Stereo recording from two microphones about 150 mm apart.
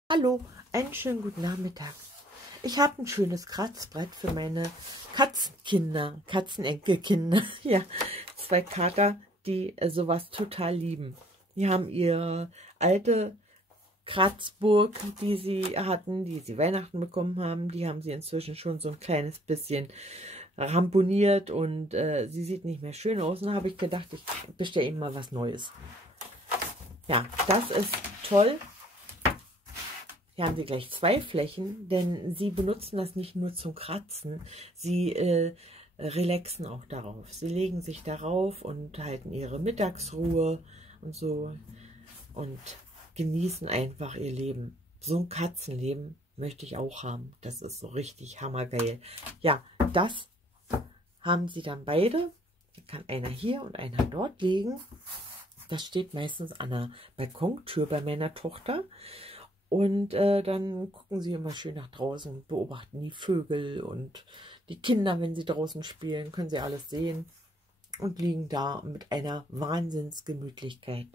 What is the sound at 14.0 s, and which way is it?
Speech, 35° right (ahead or behind).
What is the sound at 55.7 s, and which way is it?
Speech, 30° right (ahead or behind).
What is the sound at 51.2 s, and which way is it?
Speech, 35° right (ahead or behind).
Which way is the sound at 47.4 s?
45° right (ahead or behind).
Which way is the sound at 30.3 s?
40° right (ahead or behind).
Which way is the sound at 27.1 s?
40° right (ahead or behind).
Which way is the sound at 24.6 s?
35° right (ahead or behind).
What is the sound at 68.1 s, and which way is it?
Speech, 25° right (ahead or behind).